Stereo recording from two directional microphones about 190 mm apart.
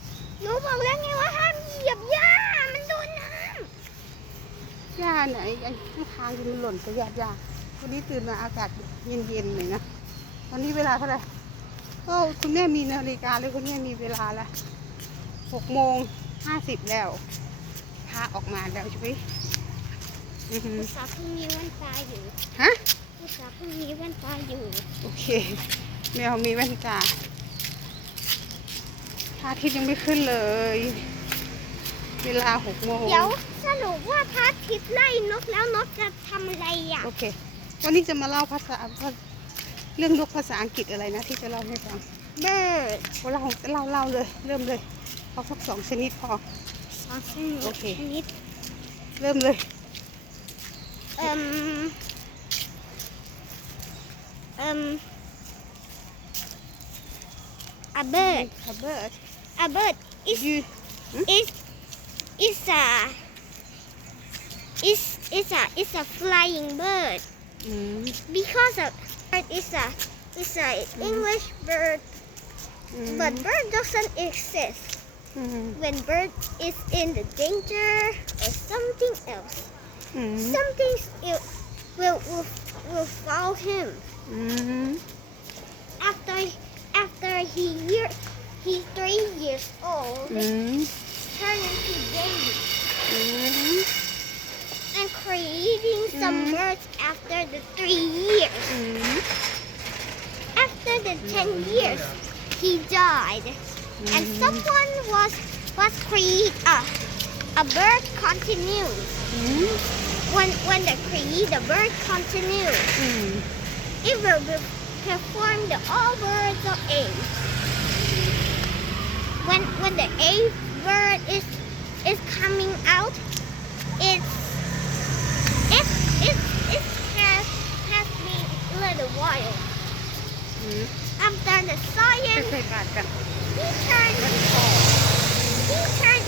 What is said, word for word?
หนูบอกแล้วไงว่าห้ามเหยียบหญ้ามันโดนน้ำหญ้าไหนไอ้ข้างทางมันหล่นไปหยาดหญ้าวันนี้ตื่นมาอากาศเย็นๆเลยนะตอนนี้เวลาเท่าไหร่โอ้คุณแม่มีนาฬิกาเลยคุณแม่มีเวลาละหกโมงห้าสิบแล้วพาออกมาแล้วใช่ไหมภาษาพรุ่งนี้วันตาอยู่ฮะภาษาพรุ่งนี้วันตาอยู่โอเคแมวมีแว่นตาพระอาทิตย์ยังไม่ขึ้นเลยเวลาหกโมงเดี๋ยวสรุปว่าพระอาทิตย์ไล่นกแล้วนกจะทำอะไรอ่ะโอเควันนี้จะมาเล่าภาษาเรื่องนกภาษาอังกฤษอะไรนะที่จะเล่าให้ฟังเบ้เราจะเล่าเล่าเลยเริ่มเลยเอาสักสองชนิดพอสองชนิดโอเคชนิดเริ่มเลยเอ่มเอ่มA bird. A bird. A bird is you, hmm? is is a is is a is a flying bird. Mm. Because a bird is a is a mm. English bird, mm. but bird doesn't exist mm. when bird is in the danger or something else. Mm. Something will will will follow him. Mm. After. After he year, he's three years old, mm-hmm. turn into baby, mm-hmm. and creating some mm-hmm. birds after the three years. Mm-hmm. After the ten years, he died, mm-hmm. and someone was was create a a bird continues. Mm-hmm. When when the create the bird continues, mm-hmm. it will be. Perform the all birds of A. When when the A bird is is coming out, it's it it it has has been a little while. Mm. After the science, he turned he turned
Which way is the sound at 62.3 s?
45° left (ahead or behind).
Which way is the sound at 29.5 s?
Centre (ahead or behind).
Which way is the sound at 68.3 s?
25° left (ahead or behind).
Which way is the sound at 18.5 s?
Centre (ahead or behind).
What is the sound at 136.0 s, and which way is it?
Speech, 20° left (ahead or behind).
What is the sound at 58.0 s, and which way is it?
A child's voice, 35° left (ahead or behind).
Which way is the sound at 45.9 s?
10° right (ahead or behind).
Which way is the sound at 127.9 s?
30° left (ahead or behind).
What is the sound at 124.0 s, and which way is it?
Speech, 25° left (ahead or behind).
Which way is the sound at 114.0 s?
25° left (ahead or behind).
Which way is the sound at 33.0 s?
15° left (ahead or behind).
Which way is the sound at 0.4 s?
15° left (ahead or behind).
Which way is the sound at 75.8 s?
10° left (ahead or behind).